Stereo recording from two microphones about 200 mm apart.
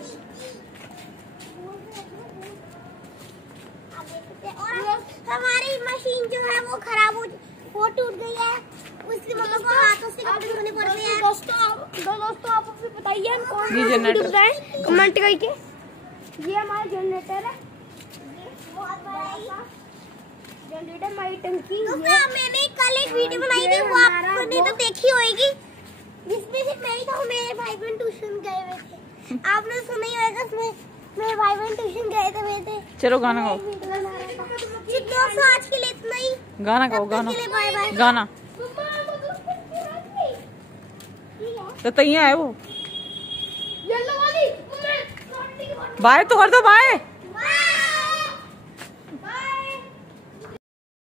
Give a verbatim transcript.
और हमारी मशीन जो है वो खराब हो वो टूट गई है, उसकी मम्मा को हाथों से कपड़े धोने पड़ते हैं। दोस्तों दोस्तों आप भी बताइए हम कौन सा जनरेटर बताएं कमेंट करके। ये हमारा जनरेटर है, बहुत बड़ा जनरेटर हमारी टंकी। मैंने कल एक वीडियो बनाई थी, वो आपने तो देखी होगी, जिसमें सिर्फ मैं ही था, मेरे भाई बहन ट्यूशन गए हुए थे। आपने सुना ही होगा, उसमें मेरे भाई बहन ट्यूशन गए थे मेरे थे। चलो गाना गाओ। दोस्तों आज के लिए इतना ही, गाना गाओ गाना बाय बाय गाना। तो तैयार है वो बाय तो कर दो बाय।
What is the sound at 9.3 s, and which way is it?
Speech, 55° right (ahead or behind).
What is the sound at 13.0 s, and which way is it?
A child's voice, 25° right (ahead or behind).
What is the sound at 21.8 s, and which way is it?
A child's voice, 60° left (ahead or behind).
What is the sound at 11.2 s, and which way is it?
Child singing, 25° left (ahead or behind).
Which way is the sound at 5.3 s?
Centre (ahead or behind).